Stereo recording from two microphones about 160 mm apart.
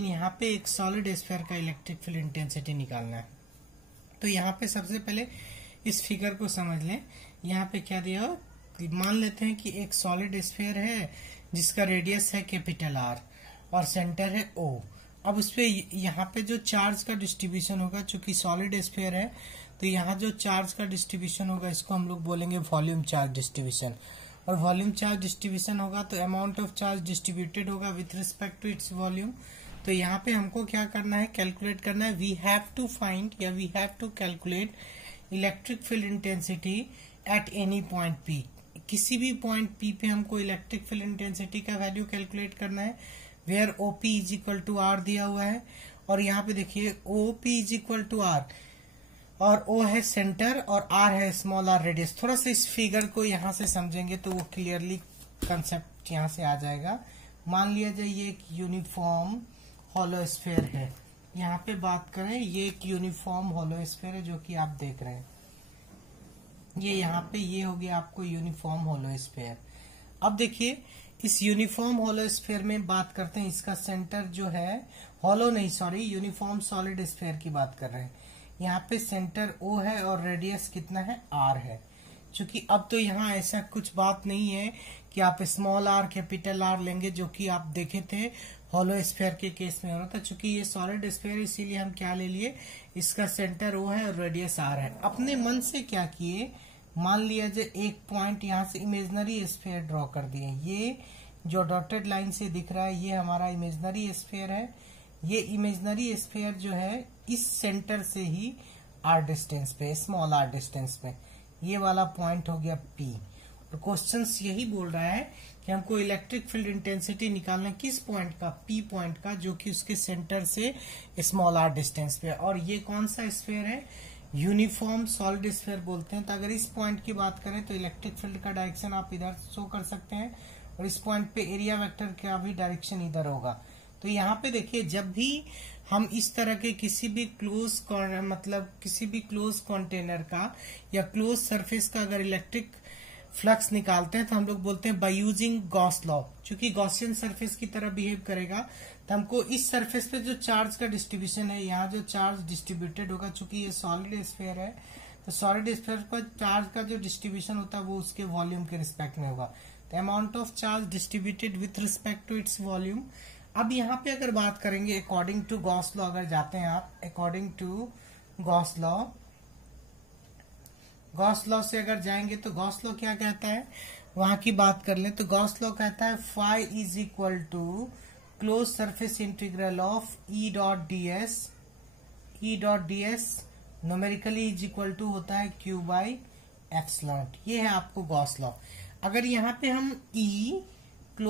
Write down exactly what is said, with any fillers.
यहाँ पे एक सॉलिड स्फीयर का इलेक्ट्रिक फील्ड इंटेंसिटी निकालना है। तो यहाँ पे सबसे पहले इस फिगर को समझ लें। यहाँ पे क्या दिया हो, मान लेते हैं कि एक सॉलिड स्फीयर है जिसका रेडियस है कैपिटल आर और सेंटर है ओ। अब उस पे यहाँ पे जो चार्ज का डिस्ट्रीब्यूशन होगा, चूंकि सॉलिड स्फीयर है तो यहाँ जो चार्ज का डिस्ट्रीब्यूशन होगा इसको हम लोग बोलेंगे वॉल्यूम चार्ज डिस्ट्रीब्यूशन। और वॉल्यूम चार्ज डिस्ट्रीब्यूशन होगा तो अमाउंट ऑफ चार्ज डिस्ट्रीब्यूटेड होगा with respect to its volume. तो यहाँ पे हमको क्या करना है, कैलकुलेट करना है। वी हैव टू फाइंड या we have to calculate electric field intensity at any point P. किसी भी पॉइंट पी पे हमको इलेक्ट्रिक फील्ड इंटेंसिटी का वैल्यू कैलकुलेट करना है, where OP is equal to are दिया हुआ है। और यहाँ पे देखिए OP is equal to are और ओ है सेंटर और आर है स्मॉल आर रेडियस। थोड़ा सा इस फिगर को यहाँ से समझेंगे तो वो क्लियरली कंसेप्ट यहाँ से आ जाएगा। मान लिया जाए ये एक यूनिफॉर्म हॉलो स्फीयर है। यहाँ पे बात करें, ये एक यूनिफॉर्म हॉलो स्फीयर है जो कि आप देख रहे हैं। ये यहाँ पे ये हो गया आपको यूनिफॉर्म हॉलो स्फीयर। अब देखिए इस यूनिफॉर्म हॉलो स्फीयर में बात करते हैं, इसका सेंटर जो है हॉलो नहीं सॉरी यूनिफॉर्म सॉलिड स्फीयर की बात कर रहे हैं। यहाँ पे सेंटर ओ है और रेडियस कितना है, आर है। चूंकि अब तो यहाँ ऐसा कुछ बात नहीं है कि आप स्मॉल आर कैपिटल आर लेंगे, जो कि आप देखे थे हॉलो स्फीयर के केस में हो रहा था। चूंकि ये सॉलिड स्फीयर इसीलिए हम क्या ले लिए, इसका सेंटर ओ है और रेडियस आर है। अपने मन से क्या किए, मान लिया जाए एक पॉइंट यहाँ से इमेजिनरी स्फीयर ड्रॉ कर दिए। ये जो डॉटेड लाइन से दिख रहा है ये हमारा इमेजिनरी स्फीयर है। ये इमेजिनरी स्फीयर जो है इस सेंटर से ही आर डिस्टेंस पे, स्मॉल आर डिस्टेंस पे, ये वाला पॉइंट हो गया पी। और क्वेश्चन यही बोल रहा है कि हमको इलेक्ट्रिक फील्ड इंटेंसिटी निकालना है किस पॉइंट का, पी पॉइंट का, जो कि उसके सेंटर से स्मॉल आर डिस्टेंस पे। और ये कौन सा स्फीयर है, यूनिफॉर्म सॉलिड स्फीयर बोलते हैं। तो अगर इस पॉइंट की बात करें तो इलेक्ट्रिक फील्ड का डायरेक्शन आप इधर शो कर सकते हैं और इस पॉइंट पे एरिया वेक्टर का भी डायरेक्शन इधर होगा। तो यहाँ पे देखिए जब भी हम इस तरह के किसी भी क्लोज कॉर्नर मतलब किसी भी क्लोज कंटेनर का या क्लोज सरफेस का अगर इलेक्ट्रिक फ्लक्स निकालते हैं तो हम लोग बोलते हैं बाय यूजिंग गॉस लॉ। चूंकि गॉसियन सरफेस की तरह बिहेव करेगा तो हमको इस सरफेस पे जो चार्ज का डिस्ट्रीब्यूशन है, यहाँ जो चार्ज डिस्ट्रीब्यूटेड होगा, चूंकि ये सॉलिड स्फीयर है तो सॉलिड स्फीयर पर चार्ज का जो डिस्ट्रीब्यूशन होता है वो उसके वॉल्यूम के रिस्पेक्ट में होगा। तो amount of charge distributed with respect to its volume. अब यहाँ पे अगर बात करेंगे अकॉर्डिंग टू गॉस लॉ, अगर जाते हैं आप according to Gauss law, Gauss law से अगर जाएंगे तो गॉस लॉ क्या कहता है, वहां की बात कर लें तो गॉस लॉ कहता है phi is equal to close surface integral of E dot D S. E dot D S numerically is equal to होता है क्यू बाई एप्सिलॉन। ये है आपको गॉस लॉ। अगर यहाँ पे हम ई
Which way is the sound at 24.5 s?
40° right (ahead or behind).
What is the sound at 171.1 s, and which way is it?
Speech, 45° right (ahead or behind).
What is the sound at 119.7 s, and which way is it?
Speech, 50° right (ahead or behind).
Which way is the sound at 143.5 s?
50° right (ahead or behind).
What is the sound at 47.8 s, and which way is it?
Speech, 50° right (ahead or behind).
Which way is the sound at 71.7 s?
45° right (ahead or behind).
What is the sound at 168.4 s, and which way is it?
Speech, 50° right (ahead or behind).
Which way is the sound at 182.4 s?
50° right (ahead or behind).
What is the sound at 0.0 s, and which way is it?
Speech, 50° right (ahead or behind).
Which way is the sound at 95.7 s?
50° right (ahead or behind).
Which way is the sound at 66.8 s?
45° right (ahead or behind).